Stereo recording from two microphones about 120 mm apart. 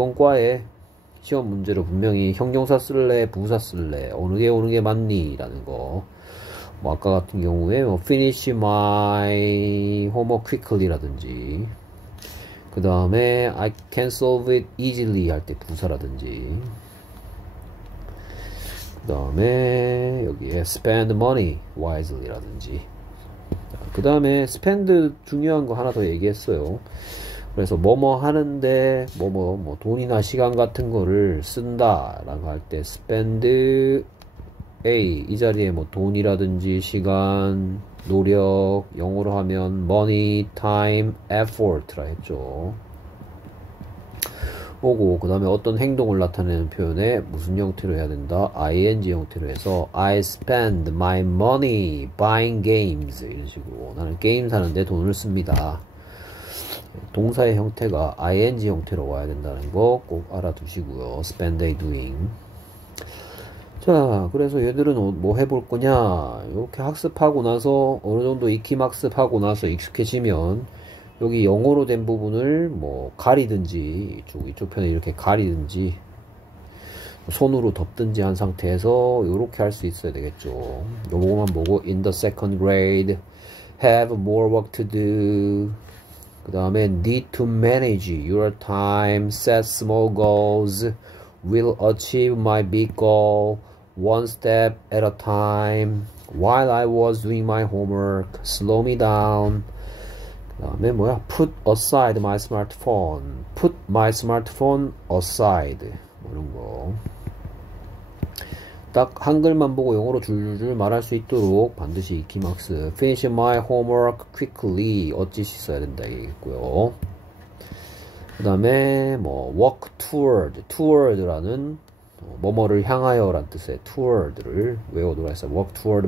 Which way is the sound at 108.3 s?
30° right (ahead or behind).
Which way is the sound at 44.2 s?
30° right (ahead or behind).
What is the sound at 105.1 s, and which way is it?
Speech, 35° right (ahead or behind).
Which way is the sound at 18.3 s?
35° right (ahead or behind).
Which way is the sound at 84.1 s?
35° right (ahead or behind).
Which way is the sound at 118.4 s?
35° right (ahead or behind).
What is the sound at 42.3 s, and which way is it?
Speech, 20° right (ahead or behind).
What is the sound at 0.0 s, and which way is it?
Speech, 35° right (ahead or behind).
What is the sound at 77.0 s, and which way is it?
Speech, 35° right (ahead or behind).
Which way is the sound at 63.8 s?
35° right (ahead or behind).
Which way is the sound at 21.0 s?
35° right (ahead or behind).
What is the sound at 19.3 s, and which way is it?
Speech, 35° right (ahead or behind).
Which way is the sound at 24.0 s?
35° right (ahead or behind).